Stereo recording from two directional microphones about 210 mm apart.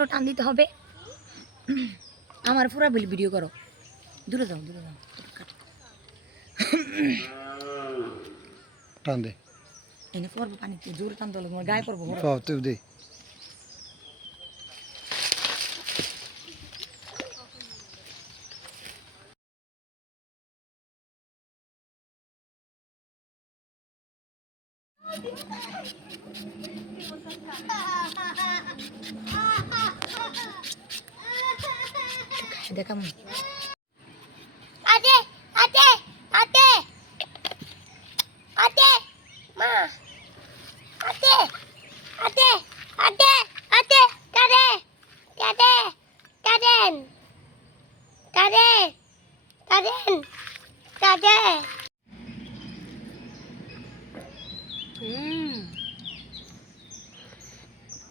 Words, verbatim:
টান দিতে হবে। আমার পুরা ভিডিও করো, দূরে যাও দূরে যাও, টান দে এনে পড়বো পানিতে, জোরে টান দিলে তোমার গায়ে পড়বো। দে দেখাম আতে আতে আতে আতে মা আতে আতে আতে আতে কারে কারে কারেন কারে কারেন কারে হুম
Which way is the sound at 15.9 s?
40° right (ahead or behind).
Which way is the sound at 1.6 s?
60° right (ahead or behind).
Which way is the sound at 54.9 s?
15° left (ahead or behind).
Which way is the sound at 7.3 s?
15° left (ahead or behind).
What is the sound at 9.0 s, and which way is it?
Speech, centre (ahead or behind).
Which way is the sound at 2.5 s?
45° right (ahead or behind).